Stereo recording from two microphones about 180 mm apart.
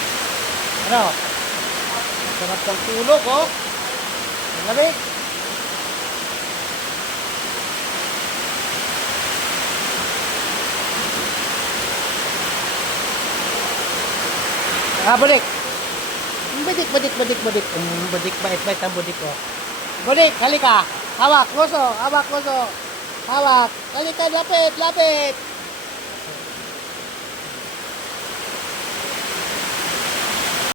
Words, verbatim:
Ano? Sarap ng tulog, oh. Ang lamig. Ah, bulik. Badik, badik, badik, badik. Um, badik, bait-bait ang budik, oh. Bulik, halika. Hawak, ngoso. Hawak, ngoso. Hawak. Halika, lapit, lapit.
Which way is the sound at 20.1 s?
30° left (ahead or behind).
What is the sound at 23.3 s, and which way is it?
Speech, 20° left (ahead or behind).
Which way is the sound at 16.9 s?
25° left (ahead or behind).